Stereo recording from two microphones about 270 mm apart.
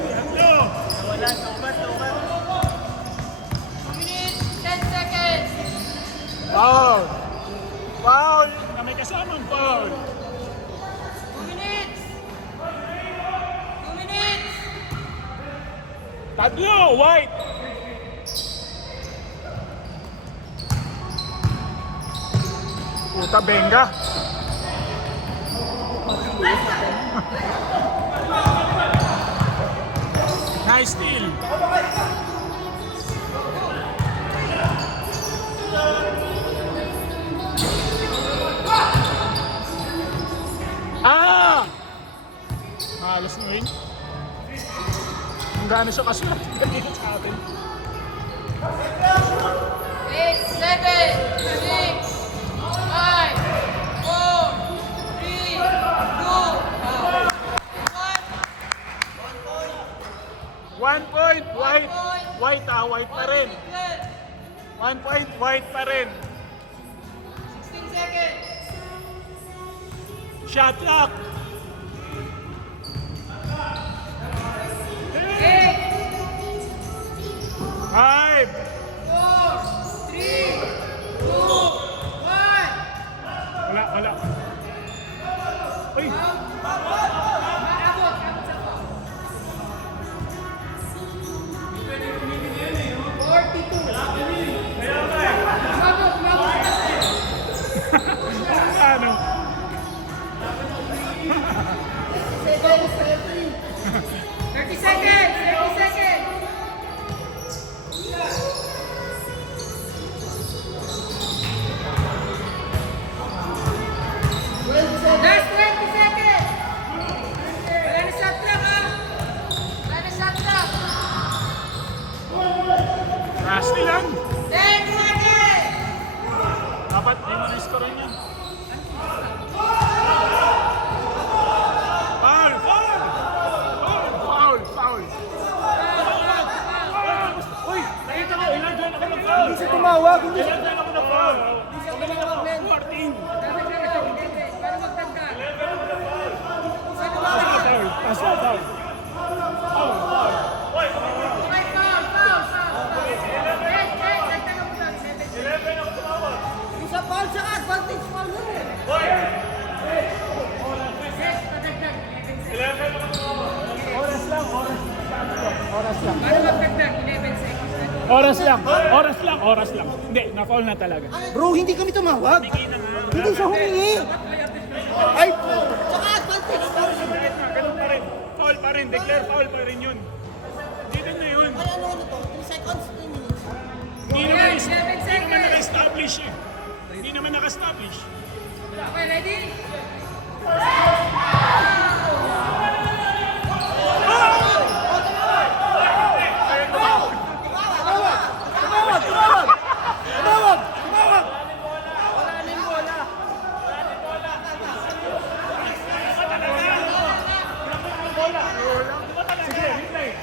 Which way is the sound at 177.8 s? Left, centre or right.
Right.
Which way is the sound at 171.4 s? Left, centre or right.
Centre.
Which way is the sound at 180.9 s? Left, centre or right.
Right.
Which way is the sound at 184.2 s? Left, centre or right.
Right.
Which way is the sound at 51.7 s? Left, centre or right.
Centre.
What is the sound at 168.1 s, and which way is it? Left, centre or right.
Speech, right.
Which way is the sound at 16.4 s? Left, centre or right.
Left.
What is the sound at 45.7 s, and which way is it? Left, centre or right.
Speech, centre.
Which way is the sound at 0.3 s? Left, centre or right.
Right.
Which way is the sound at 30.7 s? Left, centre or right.
Right.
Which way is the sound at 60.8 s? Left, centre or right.
Centre.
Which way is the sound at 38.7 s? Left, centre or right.
Centre.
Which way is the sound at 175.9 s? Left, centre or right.
Right.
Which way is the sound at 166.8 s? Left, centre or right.
Right.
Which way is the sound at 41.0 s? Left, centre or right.
Centre.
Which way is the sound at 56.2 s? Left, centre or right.
Centre.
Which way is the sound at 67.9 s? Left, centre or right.
Right.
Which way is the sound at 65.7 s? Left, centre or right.
Centre.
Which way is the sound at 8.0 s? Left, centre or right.
Centre.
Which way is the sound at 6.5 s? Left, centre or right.
Centre.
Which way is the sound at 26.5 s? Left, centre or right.
Centre.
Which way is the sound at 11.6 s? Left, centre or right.
Centre.